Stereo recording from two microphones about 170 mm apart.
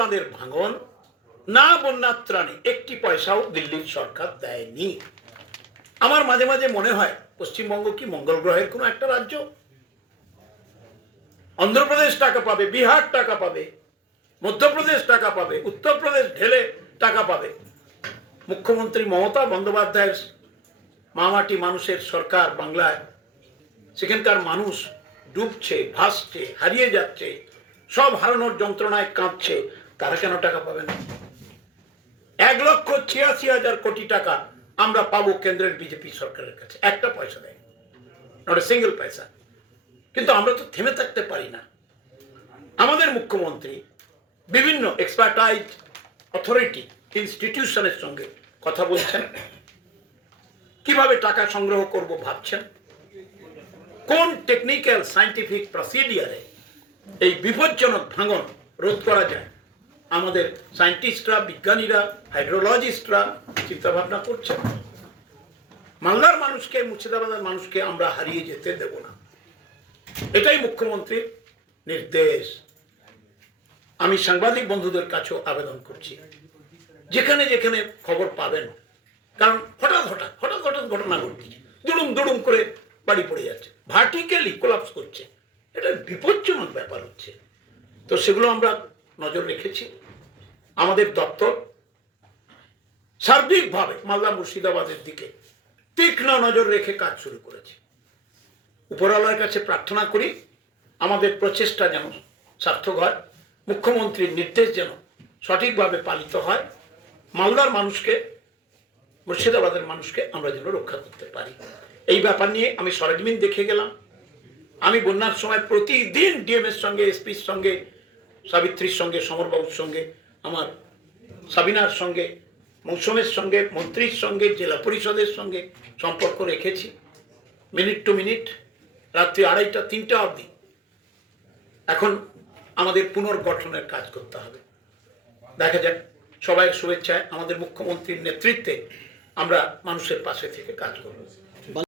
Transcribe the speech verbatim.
আমাদের ভাঙন না বন্যা ত্রাণে একটি পয়সাও দিল্লির সরকার দেয়নি। আমার মাঝে মাঝে মনে হয় পশ্চিমবঙ্গ কি মঙ্গল গ্রহের কোনো একটা রাজ্য? অন্ধ্রপ্রদেশ টাকা পাবে, বিহার টাকা পাবে, মধ্যপ্রদেশ টাকা পাবে, উত্তরপ্রদেশ ঢেলে টাকা পাবে। মুখ্যমন্ত্রী মমতা বন্দ্যোপাধ্যায়ের মামাটি মানুষের সরকার বাংলায়, সেখানকার মানুষ ডুবছে, ভাসছে, হারিয়ে যাচ্ছে, সব হারানোর যন্ত্রণায় কাঁদছে, তারা কেন টাকা পাবে না? এক লক্ষ ছিয়াশি হাজার কোটি টাকা আমরা পাবো কেন্দ্রের বিজেপি সরকারের কাছে, একটা পয়সা দেয়, নট এ সিঙ্গেল পয়সা। কিন্তু আমরা তো থেমে থাকতে পারি না। আমাদের মুখ্যমন্ত্রী বিভিন্ন এক্সপার্টাইজ অথরিটি ইনস্টিটিউশনের সঙ্গে কথা বলছেন, কিভাবে টাকা সংগ্রহ করব ভাবছেন, কোন টেকনিক্যাল সায়েন্টিফিক প্রসিডিয়ারে এই বিপজ্জনক ভাঙন রোধ করা যায়। আমাদের সায়েন্টিস্টরা, বিজ্ঞানীরা, হাইড্রোলজিস্টরা চিন্তা ভাবনা করছেন। মালদার মানুষকে, মুর্শিদাবাদের মানুষকে আমরা হারিয়ে যেতে দেব না, এটাই মুখ্যমন্ত্রীর নির্দেশ। আমি সাংবাদিক বন্ধুদের কাছেও আবেদন করছি, যেখানে যেখানে খবর পাবেন, কারণ হঠাৎ হঠাৎ হঠাৎ হঠাৎ ঘটনা ঘটছে, দুড়ুম দুড়ুম করে বাড়ি পড়ে যাচ্ছে, ভার্টিক্যালি কোলাপস করছে, এটা বিপজ্জনক ব্যাপার হচ্ছে। তো সেগুলো আমরা নজর রেখেছি। আমাদের দপ্তর সার্বিকভাবে মালদা মুর্শিদাবাদের দিকে তীক্ষ্ণ নজর রেখে কাজ শুরু করেছে। উপরওয়ালার কাছে প্রার্থনা করি আমাদের প্রচেষ্টা যেন সার্থক হয়, মুখ্যমন্ত্রীর নির্দেশ যেন সঠিকভাবে পালিত হয়, মালদার মানুষকে, মুর্শিদাবাদের মানুষকে আমরা যেন রক্ষা করতে পারি। এই ব্যাপার নিয়ে আমি সরেজমিন দেখে গেলাম। আমি বন্যার সময় প্রতিদিন ডিএমের সঙ্গে, এসপির সঙ্গে, সাবিত্রীর সঙ্গে, সমরবাবুর সঙ্গে, আমার সাবিনার সঙ্গে, মৌসুমের সঙ্গে, মন্ত্রীর সঙ্গে, জেলা পরিষদের সঙ্গে সম্পর্ক রেখেছি। মিনিট টু মিনিট, রাত্রি আড়াইটা তিনটা অবধি। এখন আমাদের পুনর্গঠনের কাজ করতে হবে। দেখা যাক, সবাই শুভেচ্ছায় আমাদের মুখ্যমন্ত্রীর নেতৃত্বে আমরা মানুষের পাশে থেকে কাজ করব।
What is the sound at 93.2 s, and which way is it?
A man's voice, 30° left (ahead or behind).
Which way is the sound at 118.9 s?
30° left (ahead or behind).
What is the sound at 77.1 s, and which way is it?
A man's voice, 30° left (ahead or behind).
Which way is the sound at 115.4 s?
35° left (ahead or behind).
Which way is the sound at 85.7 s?
25° left (ahead or behind).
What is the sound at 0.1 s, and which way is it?
A man's voice, 30° left (ahead or behind).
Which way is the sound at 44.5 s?
30° left (ahead or behind).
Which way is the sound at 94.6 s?
30° left (ahead or behind).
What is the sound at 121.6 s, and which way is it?
Speech, 35° left (ahead or behind).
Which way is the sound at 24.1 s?
30° left (ahead or behind).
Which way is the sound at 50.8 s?
30° left (ahead or behind).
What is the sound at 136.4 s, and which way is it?
Speech, 30° left (ahead or behind).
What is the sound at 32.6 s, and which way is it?
Speech, 35° left (ahead or behind).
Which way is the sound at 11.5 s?
30° left (ahead or behind).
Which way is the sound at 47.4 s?
30° left (ahead or behind).